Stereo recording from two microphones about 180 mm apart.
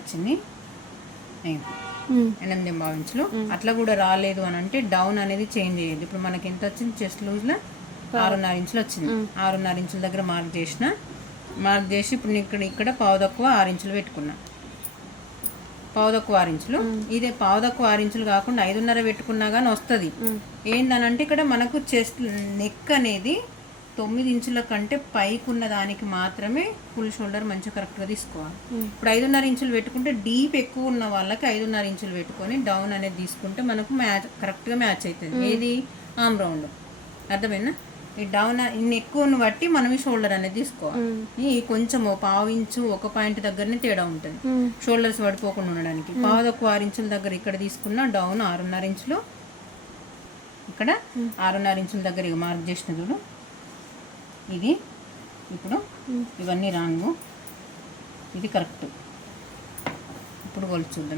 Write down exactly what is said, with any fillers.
వచ్చింది ఎనిమిది పావు ఇంచులు. అట్లా కూడా రాలేదు అని అంటే డౌన్ అనేది చేంజ్ చేయండి. ఇప్పుడు మనకి ఎంత వచ్చింది, చెస్ట్ లూజ్లో ఆరున్నర ఇంచులు వచ్చింది. ఆరున్నర ఇంచుల దగ్గర మార్క్ చేసిన, మార్క్ చేసి ఇప్పుడు ఇక్కడ ఇక్కడ పావు తక్కువ ఆరు ఇంచులు పెట్టుకున్నా. పావు తక్కువ ఆరు ఇంచులు ఇదే పావు తక్కువ ఆరు ఇంచులు కాకుండా ఐదున్నర పెట్టుకున్నా కానీ వస్తుంది. ఏందనంటే ఇక్కడ మనకు చెస్ట్ నెక్ అనేది తొమ్మిది ఇంచుల కంటే పైకి ఉన్న దానికి మాత్రమే ఫుల్ షోల్డర్ మంచిగా కరెక్ట్గా తీసుకోవాలి. ఇప్పుడు ఐదున్నర ఇంచులు పెట్టుకుంటే డీప్ ఎక్కువ ఉన్న వాళ్ళకి ఐదున్నర ఇంచులు పెట్టుకొని డౌన్ అనేది తీసుకుంటే మనకు మ్యాచ్ కరెక్ట్గా మ్యాచ్ అవుతుంది. ఏది ఆమ్ రౌండ్ అర్థమైనా? ఈ డౌన్ ఇన్ని ఎక్కువను బట్టి మనం ఈ షోల్డర్ అనేది తీసుకోవాలి. ఈ కొంచెం పావు ఇంచు ఒక పాయింట్ దగ్గరనే తేడా ఉంటుంది షోల్డర్స్ పడిపోకుండా ఉండడానికి. పావు తక్కువ ఆరు ఇంచుల దగ్గర ఇక్కడ తీసుకున్న డౌన్ ఆరున్నర ఇంచులు, ఇక్కడ ఆరున్నర ఇంచుల దగ్గర ఇక మార్క్ చేసిన చూడు ఇది. ఇప్పుడు ఇవన్నీ రాంగు, ఇది కరెక్ట్. ఇప్పుడు కొలుచుద్దాం.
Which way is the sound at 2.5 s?
55° left (ahead or behind).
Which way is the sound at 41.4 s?
55° left (ahead or behind).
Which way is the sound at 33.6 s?
55° left (ahead or behind).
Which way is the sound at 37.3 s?
55° left (ahead or behind).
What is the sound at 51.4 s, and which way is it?
Speech, 55° left (ahead or behind).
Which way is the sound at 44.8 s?
55° left (ahead or behind).